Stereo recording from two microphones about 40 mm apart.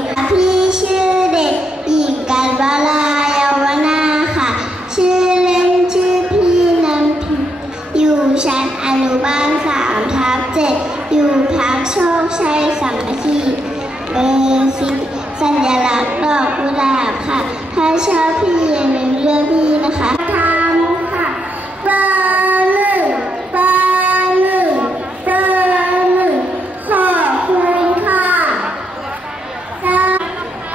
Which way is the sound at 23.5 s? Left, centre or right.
Right.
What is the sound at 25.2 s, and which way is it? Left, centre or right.
Child singing, right.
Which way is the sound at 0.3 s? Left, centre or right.
Centre.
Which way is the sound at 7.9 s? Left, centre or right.
Centre.